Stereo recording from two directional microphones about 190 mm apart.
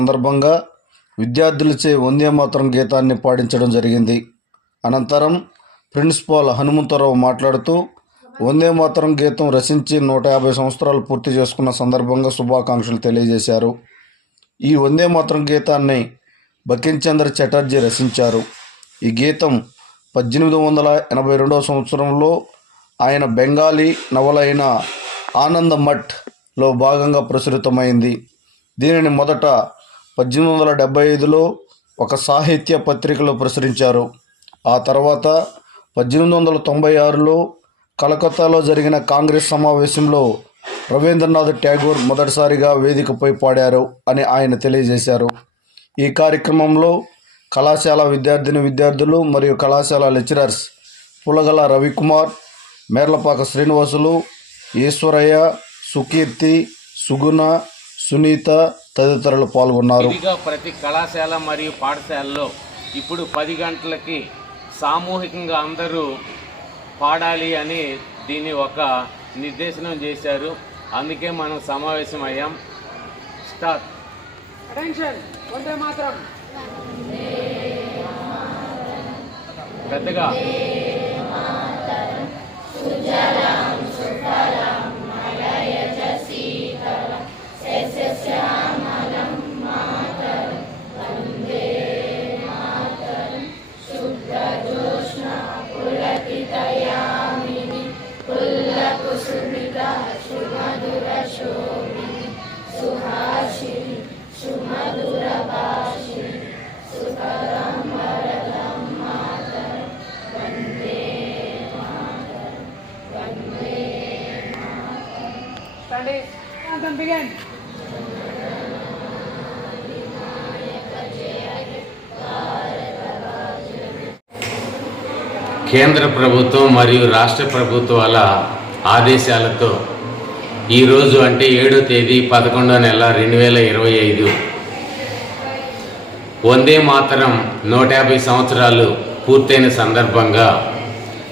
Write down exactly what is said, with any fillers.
సందర్భంగా విద్యార్థులచే వందే మాతరం గీతాన్ని పాడించడం జరిగింది. అనంతరం ప్రిన్సిపాల్ హనుమంతరావు మాట్లాడుతూ వందే మాతరం గీతం రచించి నూట యాభై సంవత్సరాలు పూర్తి చేసుకున్న సందర్భంగా శుభాకాంక్షలు తెలియజేశారు. ఈ వందే మాతరం గీతాన్ని బకించంద్ర చటర్జీ రచించారు. ఈ గీతం పద్దెనిమిది వందల ఎనభై రెండవ సంవత్సరంలో ఆయన బెంగాలీ నవల అయిన ఆనంద మఠ్లో భాగంగా ప్రచురితమైంది. దీనిని మొదట పద్దెనిమిది వందల డెబ్బై ఐదులో ఒక సాహిత్య పత్రికలో ప్రచురించారు. ఆ తర్వాత పద్దెనిమిది వందల తొంభై ఆరులో కలకత్తాలో జరిగిన కాంగ్రెస్ సమావేశంలో రవీంద్రనాథ్ ట్యాగూర్ మొదటిసారిగా వేదికపై పాడారు అని ఆయన తెలియజేశారు. ఈ కార్యక్రమంలో కళాశాల విద్యార్థిని విద్యార్థులు మరియు కళాశాల లెక్చరర్స్ పులగల రవికుమార్, మేర్లపాక శ్రీనివాసులు, ఈశ్వరయ్య, సుకీర్తి, సుగుణ, సునీత తదితరులు పాల్గొన్నారు. ప్రతి కళాశాల మరియు పాఠశాలలో ఇప్పుడు పది గంటలకి సామూహికంగా అందరూ పాడాలి అని దీన్ని ఒక నిర్దేశనం చేశారు. అందుకే మనం సమావేశం అయ్యాం. స్టార్ట్. పెద్దగా Anthem begin. కేంద్ర ప్రభుత్వం మరియు రాష్ట్ర ప్రభుత్వాల ఆదేశాలతో ఈరోజు అంటే ఏడో తేదీ పదకొండో నెల రెండు వేల ఇరవై ఐదు వందే మాతరం నూట యాభై సంవత్సరాలు పూర్తయిన సందర్భంగా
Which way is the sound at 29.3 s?
50° left (ahead or behind).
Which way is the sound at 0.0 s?
50° left (ahead or behind).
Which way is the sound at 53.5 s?
30° left (ahead or behind).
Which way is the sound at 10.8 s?
35° left (ahead or behind).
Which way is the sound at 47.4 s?
50° left (ahead or behind).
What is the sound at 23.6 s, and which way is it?
Speech, 50° left (ahead or behind).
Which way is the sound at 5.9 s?
50° left (ahead or behind).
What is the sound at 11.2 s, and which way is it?
Speech, 50° left (ahead or behind).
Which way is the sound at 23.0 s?
50° left (ahead or behind).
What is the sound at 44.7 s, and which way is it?
Speech, 55° left (ahead or behind).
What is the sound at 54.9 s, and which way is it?
Speech, 50° left (ahead or behind).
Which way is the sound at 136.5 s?
Centre (ahead or behind).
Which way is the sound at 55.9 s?
50° left (ahead or behind).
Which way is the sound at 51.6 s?
45° left (ahead or behind).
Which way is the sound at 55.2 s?
30° left (ahead or behind).